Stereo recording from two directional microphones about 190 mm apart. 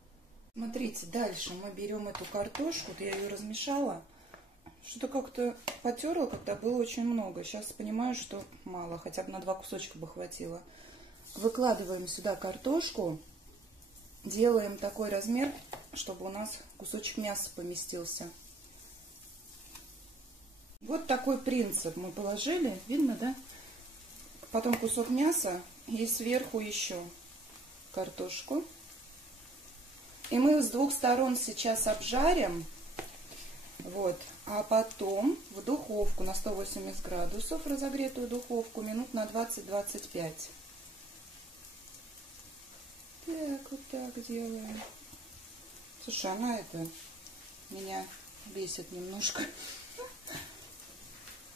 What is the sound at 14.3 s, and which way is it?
Speech, 30° right (ahead or behind).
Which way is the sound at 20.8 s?
30° right (ahead or behind).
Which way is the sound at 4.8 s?
25° right (ahead or behind).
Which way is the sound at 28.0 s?
30° right (ahead or behind).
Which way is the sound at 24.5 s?
35° right (ahead or behind).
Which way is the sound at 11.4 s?
20° right (ahead or behind).